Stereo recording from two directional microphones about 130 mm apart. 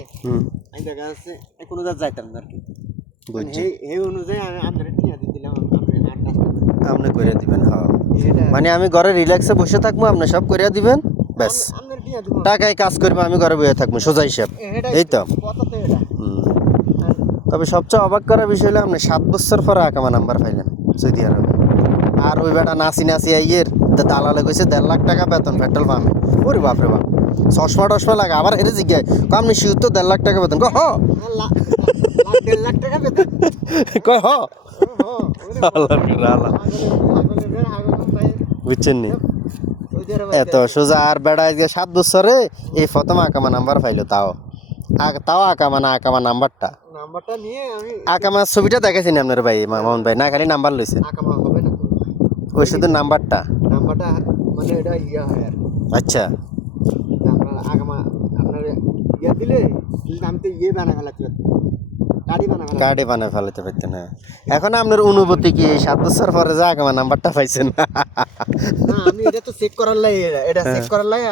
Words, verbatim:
হুম আমি দেখা যাচ্ছে কোনো জায়গা যাইতাম না আর কি বুঝছি এই অনুযায়ী আমি আপনাদের টিয়া দিয়ে দিলাম আপনি আর কাজ আপনি করে দিবেন হ্যাঁ মানে আমি ঘরে রিল্যাক্সে বসে থাকবো আপনি সব করে দিবেন ব্যাস টাকায় কাজ করবো আমি ঘরে বসে থাকবো সোজা হিসাব এই তো তবে সবচেয়ে অবাক করার বিষয় হলো আপনি সাত বছর পরে আকামা নাম্বার পাইলেন সৌদি আরবে আর ওই বেটা নাচি নাচি আইয়ের দালালে কইছে দেড় লাখ টাকা বেতন পেট্রোল পাম্পে ওরে বাপরে বাপ চশমা টশমা লাগে আবার হেরে জিজ্ঞায় আপনি শিউ তো দেড় লাখ টাকা বেতন ক হ দেড় লাখ টাকা বেতন কয় হ বুঝছেন নি এত সোজা আর বেড়া সাত বছরে এই প্রথম আকামা নাম্বার পাইলো তাও তাও আকামা না আকামা নাম্বারটা নাম্বারটা নিয়ে আমি আকামার ছবিটা দেখাইছি না আপনার ভাই মামুন ভাই না খালি নাম্বার লইছে আকামা হবে না ওই শুধু নাম্বারটা নাম্বারটা মানে এটা ইয়া হয় আর আচ্ছা আপনার আকামা আপনার ইয়া দিলে আমি তো ইয়ে বানা ফেলাতে কার্ডই বানা ফেলাতে কার্ডই বানা ফেলাতে পারতেন না এখন আপনার অনুভূতি কি এই সাত বছর পরে যা আকামা নাম্বারটা পাইছেন না আমি এটা তো চেক করার লাগে এটা চেক করার লাগে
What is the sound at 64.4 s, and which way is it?
A man's voice, 20° left (ahead or behind).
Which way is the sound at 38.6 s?
30° left (ahead or behind).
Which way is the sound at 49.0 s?
25° left (ahead or behind).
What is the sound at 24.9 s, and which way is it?
Speech, 55° left (ahead or behind).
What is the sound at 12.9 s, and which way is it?
Speech, 40° left (ahead or behind).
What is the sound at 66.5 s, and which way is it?
A man's voice, 30° left (ahead or behind).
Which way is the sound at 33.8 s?
45° left (ahead or behind).